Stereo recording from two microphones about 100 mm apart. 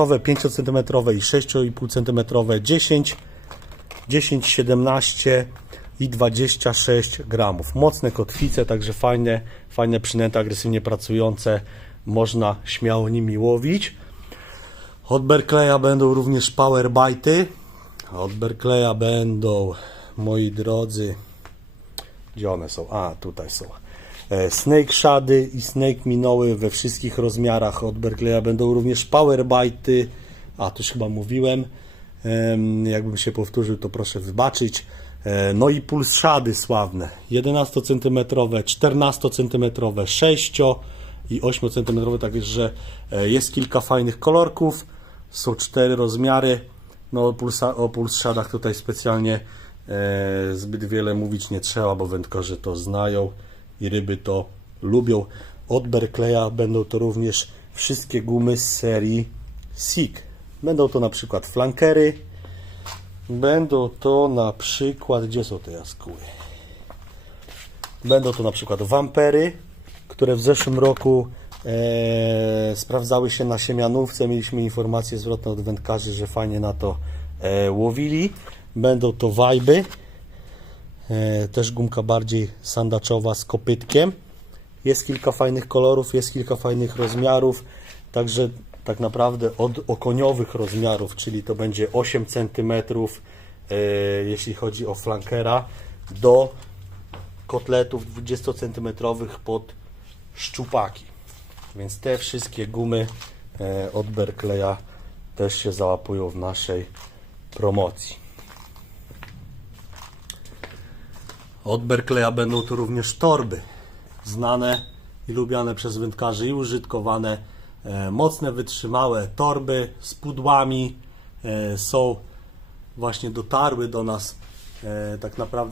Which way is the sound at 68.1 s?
15° right (ahead or behind).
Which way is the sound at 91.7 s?
20° right (ahead or behind).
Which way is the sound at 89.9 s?
25° right (ahead or behind).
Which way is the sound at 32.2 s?
40° right (ahead or behind).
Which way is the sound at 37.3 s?
60° right (ahead or behind).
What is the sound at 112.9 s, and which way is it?
A man's voice, 35° right (ahead or behind).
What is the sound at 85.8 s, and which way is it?
Speech, 40° right (ahead or behind).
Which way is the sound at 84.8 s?
25° right (ahead or behind).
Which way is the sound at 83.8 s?
45° right (ahead or behind).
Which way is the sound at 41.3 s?
75° right (ahead or behind).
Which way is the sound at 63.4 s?
55° right (ahead or behind).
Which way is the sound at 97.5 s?
Centre (ahead or behind).